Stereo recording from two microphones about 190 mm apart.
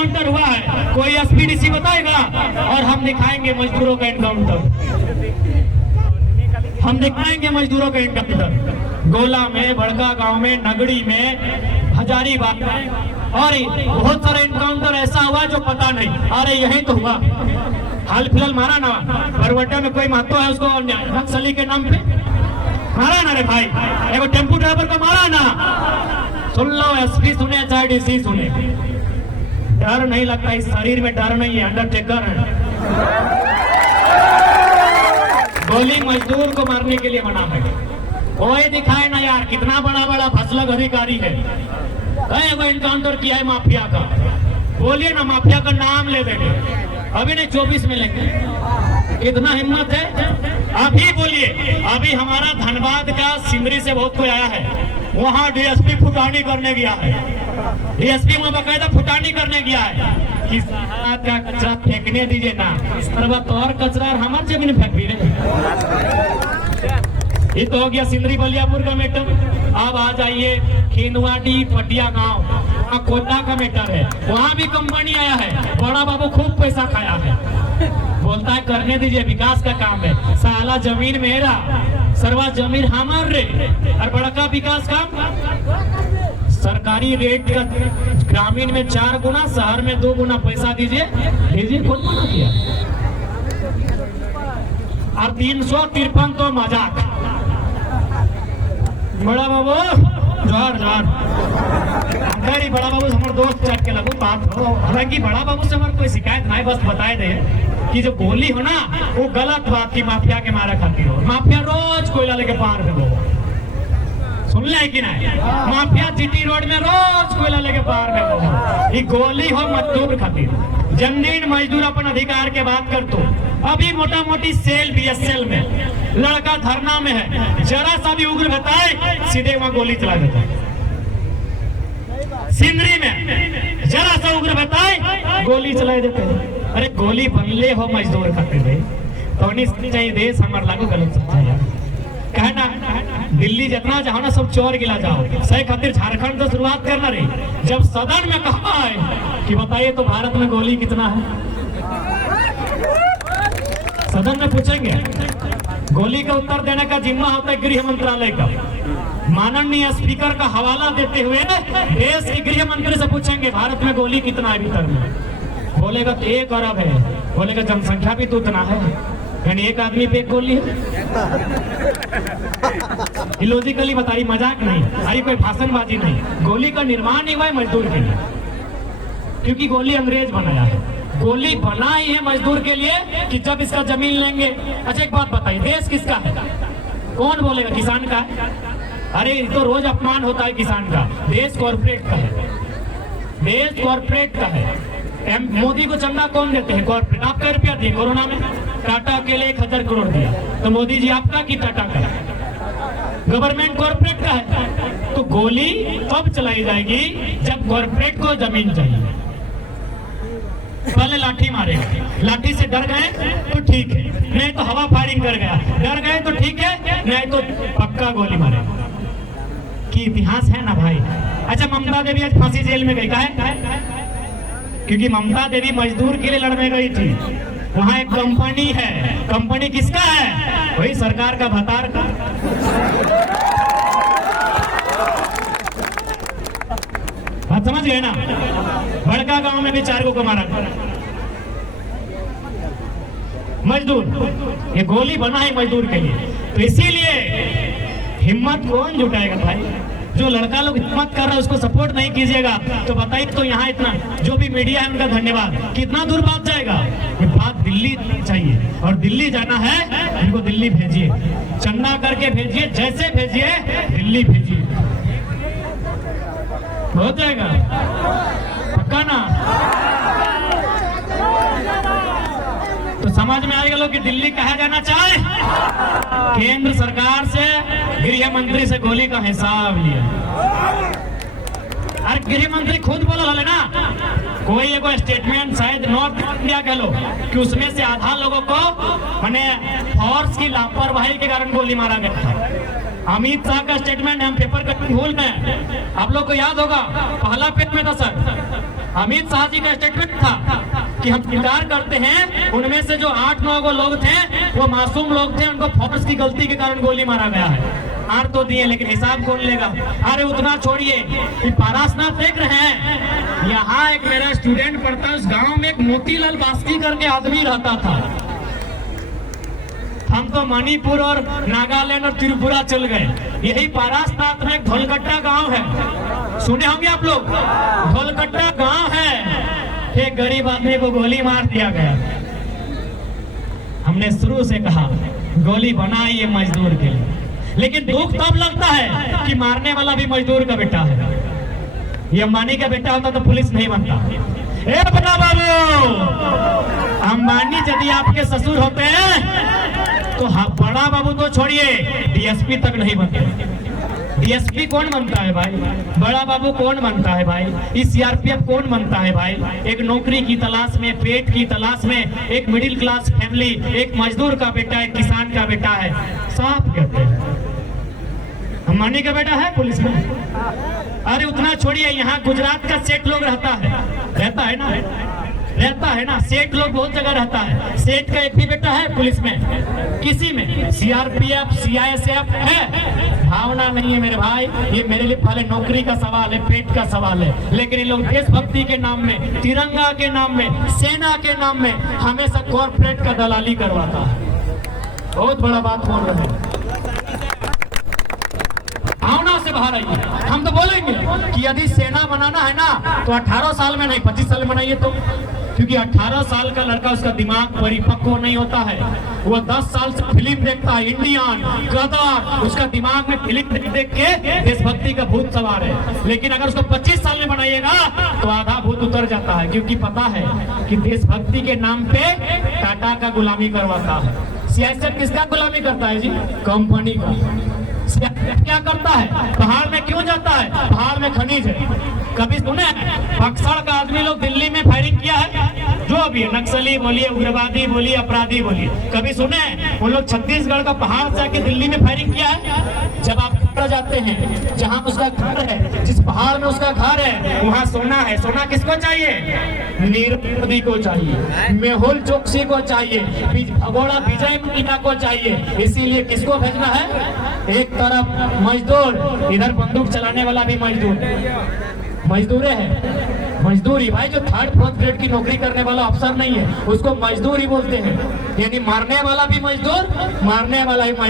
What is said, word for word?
Encounter हुआ है, कोई एसपीडीसी बताएगा और हम दिखाएंगे मजदूरों का एनकाउंटर, हम दिखाएंगे मजदूरों का एनकाउंटर। गोला में, भड़का गांव में, नगड़ी में, हजारीबाग में और बहुत सारा एनकाउंटर ऐसा हुआ जो पता नहीं। अरे यही तो हुआ हाल फिलहाल मारा ना बरवट्टा में, कोई महत्व है उसको नक्सली के नाम पे मारा ना रे भाई, एगो टेम्पू ड्राइवर को मारा ना। सुन लो, एसपी सुने चाहे डीसी सुने, डर नहीं लगता, इस शरीर में डर नहीं है, अंडरटेकर है। गोली मजदूर को मारने के लिए बना है। कोई दिखाए ना यार, कितना बड़ा बड़ा फसलक अधिकारी है, एगो एनकाउंटर किया है माफिया का। बोलिए ना, माफिया का नाम ले देंगे, अभी नहीं चौबीस में लेंगे। कितना हिम्मत है, अभी बोलिए। अभी हमारा धनबाद का सिमरी से बहुत कोई आया है, वहाँ डीएसपी फुटानी करने गया है, डीएसपी वहाँ बाकायदा फुटानी करने गया है कि का कचरा फेंकने दीजिए ना, इस तरह तो और कचरा हमारे जमीन फेंक भी रहे। ये तो हो गया सिमरी बलियापुर का मैटर। अब आ जाइए खेनवाडी पटिया गांव, वहाँ कोटा का मैटर है, वहाँ भी कंपनी आया है, बड़ा बाबू खूब पैसा खाया है, बोलता है करने दीजिए, विकास का काम है। साला जमीन मेरा, सरवा जमीन हमार रे, और बड़ा का विकास काम सरकारी रेट का, ग्रामीण में चार गुना, शहर में दो गुना पैसा दीजिए दीजिए, कौन मना किया। और तीन सौ तिरपन तो मजाक। बड़ा बाबू जोहार जोहार, बड़ा बाबू हमारे दोस्त चट के लगू बात हो, हालांकि बड़ा बाबू से हमारे कोई शिकायत नहीं, बस बताए दे कि जो बोली हो ना वो गलत बात की, माफिया के मारा खाती हो। माफिया रोज कोयला लेके पार में वो सुन ले कि नहीं, माफिया जीटी रोड में रोज कोयला लेके पार में वो, ये गोली हो मजदूर खातिर। जमीन मजदूर अपन अधिकार के बात कर तो अभी मोटा मोटी सेल बीएसएल में लड़का धरना में है, जरा सा भी उग्र बताए सीधे वहां गोली चला देता है। सिमरी में जरा सा उग्र बताए गोली चला देते हैं। अरे गोली बनले हो मजदूर खातिर तो नहीं चाहिए देश हमारे लागू गलत सच्चाई है। कहे ना दिल्ली जितना जाओ ना सब चोर गिला जाओ, सही खातिर झारखंड तो शुरुआत करना रही। जब सदन में कहा है कि बताइए तो भारत में गोली कितना है, सदन में पूछेंगे, गोली का उत्तर देने का जिम्मा होता है गृह मंत्रालय का। माननीय स्पीकर का हवाला देते हुए देश के गृह मंत्री से पूछेंगे भारत में गोली कितना है भीतर में, बोलेगा तो एक अरब है, बोलेगा जनसंख्या भी तो उतना है, यानी एक आदमी पे एक गोली है। लॉजिकली बताइए, मजाक नहीं, अरे कोई भाषणबाजी नहीं। गोली का निर्माण ही हुआ है मजदूर के लिए, क्योंकि गोली अंग्रेज बनाया है। गोली बना ही है मजदूर के लिए कि जब इसका जमीन लेंगे। अच्छा एक बात बताइए, देश किसका है? कौन बोलेगा किसान का है? अरे तो रोज अपमान होता है किसान का। देश कॉर्पोरेट का है, देश कॉर्पोरेट का है। मोदी को चंदा कौन देते हैं? कॉर्पोरेट। आप कई रुपया दिए कोरोना में? टाटा के लिए एक हजार करोड़ दिया, तो मोदी जी आपका कि टाटा का? गवर्नमेंट कॉर्पोरेट का है। तो गोली तब चलाई जाएगी जब कॉर्पोरेट को जमीन चाहिए। पहले लाठी मारेगा, लाठी से डर गए तो ठीक है, नहीं तो हवा फायरिंग कर गया, डर गए तो ठीक है, नहीं तो पक्का गोली मारेगा। कि इतिहास है ना भाई। अच्छा ममता देवी आज फांसी जेल में गई, का है? क्योंकि ममता देवी मजदूर के लिए लड़ने गई थी। वहाँ एक कंपनी है, कंपनी किसका है? वही सरकार का भतार का। बात समझ गए ना। बड़का गांव में भी चार को मारा मजदूर, ये गोली बना है मजदूर के लिए। तो इसीलिए हिम्मत कौन जुटाएगा भाई? जो लड़का लोग हिम्मत कर रहा है उसको सपोर्ट नहीं कीजिएगा तो बताइए। तो यहाँ इतना जो भी मीडिया है उनका धन्यवाद। कितना दूर बात जाएगा? ये बात दिल्ली चाहिए और दिल्ली जाना है, इनको दिल्ली भेजिए, चंदा करके भेजिए, जैसे भेजिए दिल्ली भेजिए, हो जाएगा पक्का ना। तो समझ में आएगा लोग कि दिल्ली कहा जाना चाहे। केंद्र सरकार से गृह मंत्री से गोली का हिसाब लिया। अरे गृह मंत्री खुद बोला ना, कोई एगो स्टेटमेंट शायद नॉर्थ इंडिया कह लो कि उसमें से आधा लोगों को मैंने फोर्स की लापरवाही के कारण गोली मारा गया था। अमित शाह का स्टेटमेंट हम पेपर कटिंग भूल गए, आप लोग को याद होगा पहला पेज में था सर। अमित शाह जी का स्टेटमेंट था कि हम स्वीकार करते हैं उनमें से जो आठ नौ गो लोग थे वो मासूम लोग थे, उनको फोर्स की गलती के कारण गोली मारा गया है। आर तो दिए लेकिन हिसाब कौन लेगा? अरे उतना छोड़िए, पारसनाथ देख रहे हैं, यहाँ एक मेरा स्टूडेंट पढ़ता है, उस गांव में एक मोतीलाल बास्की करके आदमी रहता था। हम तो मणिपुर और नागालैंड और त्रिपुरा चल गए, यही पारसनाथ में एक धोलकट्टा गांव है, सुने होंगे आप लोग, धोलकट्टा गांव है। एक गरीब आदमी को गोली मार दिया गया। हमने शुरू से कहा गोली बनाई है मजदूर के लिए, लेकिन दुख तब लगता है कि मारने वाला भी मजदूर का बेटा है। ये अंबानी का बेटा होता तो पुलिस नहीं बनता। ए बड़ा बाबू, अंबानी यदि आपके ससुर होते हैं तो बड़ा बाबू तो छोड़िए, डीएसपी तक नहीं बनते। डीएसपी कौन बनता है भाई? बड़ा बाबू कौन बनता है भाई? सीआरपीएफ कौन बनता है भाई? एक नौकरी की तलाश में, पेट की तलाश में, एक मिडिल क्लास फैमिली, एक मजदूर का बेटा है, किसान का बेटा है, साफ कहते हैं अंबानी का बेटा है पुलिस में। अरे उतना छोड़िए, यहाँ गुजरात का सेठ लोग रहता है, रहता है ना, रहता है ना, सेठ लोग बहुत जगह रहता है। सेठ का एक भी बेटा है पुलिस में? किसी में? सीआरपीएफ, सीआईएसएफ है? भावना नहीं है मेरे भाई, ये मेरे लिए पहले नौकरी का सवाल है, पेट का सवाल है। लेकिन ये लोग देशभक्ति के नाम में, तिरंगा के नाम में, सेना के नाम में हमेशा कॉर्पोरेट का दलाली करवाता है। बहुत बड़ा बात बोल रहे हैं, भावना से बाहर आइए। हम तो बोलेंगे कि यदि सेना बनाना है ना तो अठारह साल में नहीं, पच्चीस साल में बनाइए, तो क्योंकि अठारह साल का लड़का, उसका दिमाग परिपक्व नहीं होता है। वो दस साल से फिल्म देखता है, इंडियन, गदर, उसका दिमाग में फिल्म देख देख के देशभक्ति का भूत सवार है। लेकिन अगर उसको पच्चीस साल में बनाइएगा तो आधा भूत उतर जाता है, क्योंकि पता है कि देशभक्ति के नाम पे टाटा का गुलामी करवाता है। सीआईएसएफ किसका गुलामी करता है जी? कंपनी का। क्या करता है? पहाड़ में क्यों जाता है? पहाड़ में खनिज है। कभी सुने बक्सर का आदमी लोग दिल्ली में फायरिंग किया है? जो भी नक्सली बोलिए, उग्रवादी बोलिए, अपराधी बोलिए, कभी सुने वो लोग छत्तीसगढ़ का पहाड़ से आके दिल्ली में फायरिंग किया है? जब आप जाते हैं जहां उसका घर है, जिस पहाड़ में उसका घर है, वहाँ सोना है। सोना किसको चाहिए? नीरव मोदी को चाहिए, मेहुल चोकसी को चाहिए, भगोड़ा विजय मल्ल्या को चाहिए। इसीलिए किसको भेजना है? एक तरफ मजदूर, इधर बंदूक चलाने वाला भी मजदूर, मजदूरे है। मजदूरी भाई, जो थर्ड फोर्थ ग्रेड की नौकरी करने वाला अफसर नहीं है उसको मजदूरी बोलते हैं। यानी मारने वाला भी मजदूर, मारने वाला ही मजदूर।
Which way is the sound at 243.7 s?
35° right (ahead or behind).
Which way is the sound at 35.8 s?
35° right (ahead or behind).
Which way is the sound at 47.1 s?
35° right (ahead or behind).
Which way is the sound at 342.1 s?
35° right (ahead or behind).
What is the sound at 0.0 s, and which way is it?
A man's voice, 40° right (ahead or behind).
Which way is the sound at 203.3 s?
35° right (ahead or behind).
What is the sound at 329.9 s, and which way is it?
Speech, 35° right (ahead or behind).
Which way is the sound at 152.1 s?
50° left (ahead or behind).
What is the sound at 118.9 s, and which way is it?
A man's voice, 35° right (ahead or behind).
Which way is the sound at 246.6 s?
35° right (ahead or behind).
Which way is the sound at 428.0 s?
30° right (ahead or behind).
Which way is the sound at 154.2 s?
30° right (ahead or behind).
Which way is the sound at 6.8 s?
40° right (ahead or behind).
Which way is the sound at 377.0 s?
40° right (ahead or behind).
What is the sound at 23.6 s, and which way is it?
A man's voice, 35° right (ahead or behind).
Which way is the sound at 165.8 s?
35° right (ahead or behind).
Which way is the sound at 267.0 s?
35° right (ahead or behind).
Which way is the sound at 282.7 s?
30° right (ahead or behind).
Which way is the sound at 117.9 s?
35° right (ahead or behind).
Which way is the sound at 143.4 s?
40° right (ahead or behind).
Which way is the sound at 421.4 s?
30° right (ahead or behind).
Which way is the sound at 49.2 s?
30° right (ahead or behind).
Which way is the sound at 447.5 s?
35° right (ahead or behind).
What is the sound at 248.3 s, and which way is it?
A man's voice, 35° right (ahead or behind).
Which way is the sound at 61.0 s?
35° right (ahead or behind).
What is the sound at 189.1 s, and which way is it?
Speech, 35° right (ahead or behind).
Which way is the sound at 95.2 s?
35° right (ahead or behind).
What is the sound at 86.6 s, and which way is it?
A man's voice, 35° right (ahead or behind).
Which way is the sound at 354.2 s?
35° right (ahead or behind).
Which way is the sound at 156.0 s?
35° right (ahead or behind).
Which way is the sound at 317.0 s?
5° right (ahead or behind).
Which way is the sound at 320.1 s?
35° right (ahead or behind).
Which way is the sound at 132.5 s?
40° right (ahead or behind).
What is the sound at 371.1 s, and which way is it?
A man's voice, 40° right (ahead or behind).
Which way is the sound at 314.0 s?
55° left (ahead or behind).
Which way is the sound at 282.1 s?
35° right (ahead or behind).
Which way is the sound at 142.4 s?
40° right (ahead or behind).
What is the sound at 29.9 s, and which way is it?
A man's voice, 35° right (ahead or behind).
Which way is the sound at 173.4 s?
35° right (ahead or behind).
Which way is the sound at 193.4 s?
30° right (ahead or behind).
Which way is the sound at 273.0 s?
30° right (ahead or behind).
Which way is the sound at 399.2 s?
30° right (ahead or behind).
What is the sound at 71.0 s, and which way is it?
A man's voice, 35° right (ahead or behind).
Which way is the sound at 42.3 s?
30° right (ahead or behind).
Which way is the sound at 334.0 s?
35° right (ahead or behind).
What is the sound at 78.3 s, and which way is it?
A man's voice, 30° right (ahead or behind).